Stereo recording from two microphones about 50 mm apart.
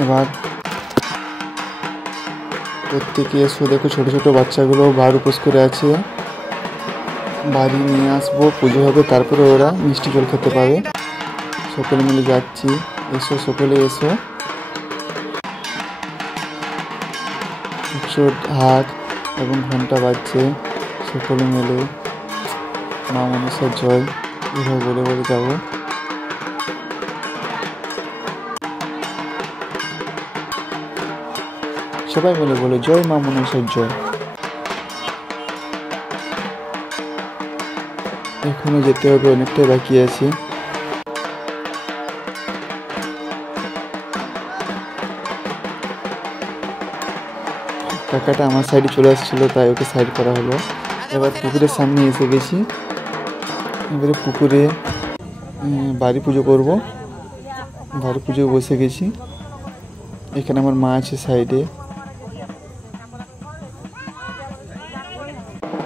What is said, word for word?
এবার প্রত্যেকে এসো, দেখো ছোটো ছোটো বাচ্চাগুলো বার উপোস করে আছে। বাড়ি নিয়ে আসবো, পুজো হবে, তারপরে ওরা মিষ্টি জল খেতে পাবে। সকলে মিলে যাচ্ছি, এসো সকলে এসো। ঢাক এবং ঘন্টা বাজছে, সকলে মিলে মা মনসার জয় এভাবে বলে বলে যাবো। সবাই মিলে বলে জয় মা মনসার জয়। এখনো যেতে হবে, অনেকটাই বাকি আছে। কাকাটা আমার সাইডে চলে আসছিল, তাই ওকে সাইড করা হলো। এবার পুকুরের সামনে এসে গেছি। এবারে পুকুরে বাড়ি পুজো করব, বাড়ি পুজো বসে গেছি। এখানে আমার মা আছে সাইডে।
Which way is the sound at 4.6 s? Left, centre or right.
Left.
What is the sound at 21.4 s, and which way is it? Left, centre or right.
Speech, left.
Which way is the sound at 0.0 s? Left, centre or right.
Left.